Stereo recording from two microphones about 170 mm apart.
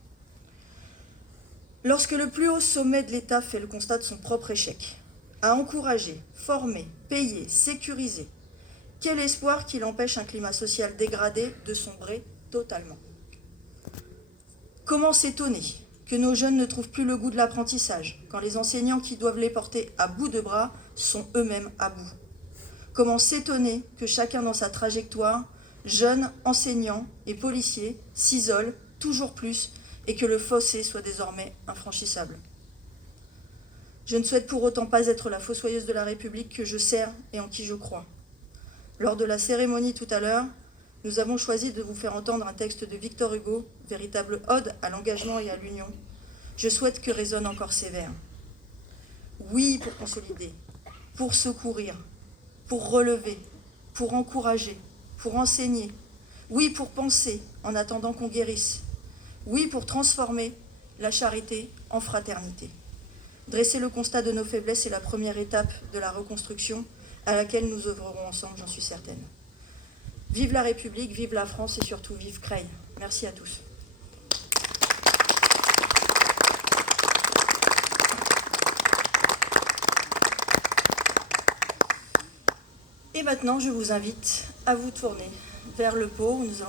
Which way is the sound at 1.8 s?
50° right (ahead or behind).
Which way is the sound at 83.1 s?
45° right (ahead or behind).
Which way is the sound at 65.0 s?
50° right (ahead or behind).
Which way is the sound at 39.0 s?
50° right (ahead or behind).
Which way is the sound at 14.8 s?
50° right (ahead or behind).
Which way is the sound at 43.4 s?
50° right (ahead or behind).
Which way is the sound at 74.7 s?
50° right (ahead or behind).